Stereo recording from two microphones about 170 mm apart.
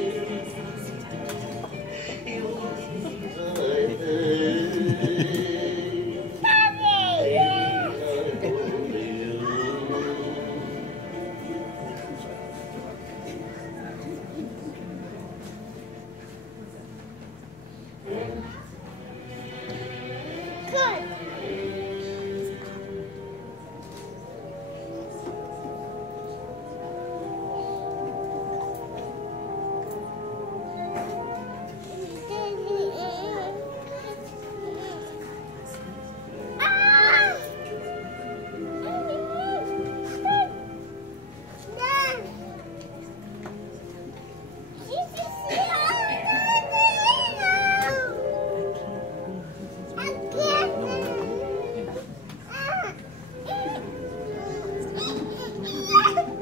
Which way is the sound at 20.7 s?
35° right (ahead or behind).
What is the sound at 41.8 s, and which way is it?
Children playing, 20° right (ahead or behind).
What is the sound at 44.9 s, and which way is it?
Music, 25° right (ahead or behind).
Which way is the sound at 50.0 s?
15° right (ahead or behind).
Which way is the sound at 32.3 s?
35° right (ahead or behind).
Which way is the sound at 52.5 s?
15° right (ahead or behind).